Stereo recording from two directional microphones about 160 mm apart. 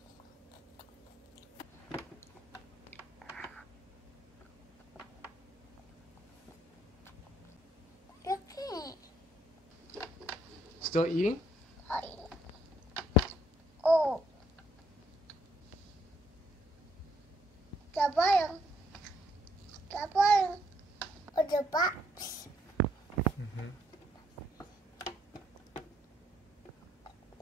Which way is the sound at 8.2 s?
20° left (ahead or behind).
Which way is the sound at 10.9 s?
50° left (ahead or behind).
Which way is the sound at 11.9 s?
10° left (ahead or behind).